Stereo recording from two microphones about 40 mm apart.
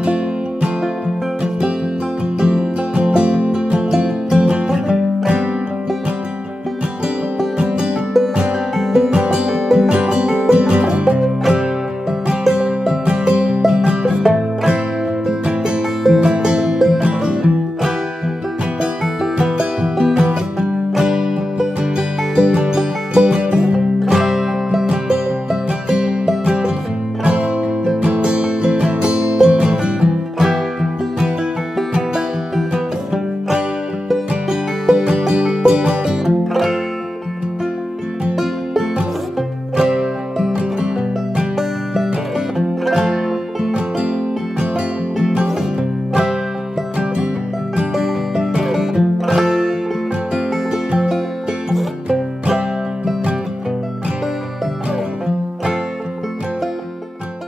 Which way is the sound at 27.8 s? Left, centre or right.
Centre.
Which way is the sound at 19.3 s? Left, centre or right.
Centre.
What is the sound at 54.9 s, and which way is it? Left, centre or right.
Music, centre.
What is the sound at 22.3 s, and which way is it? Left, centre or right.
Music, right.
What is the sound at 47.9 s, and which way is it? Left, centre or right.
Music, centre.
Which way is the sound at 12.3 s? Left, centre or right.
Right.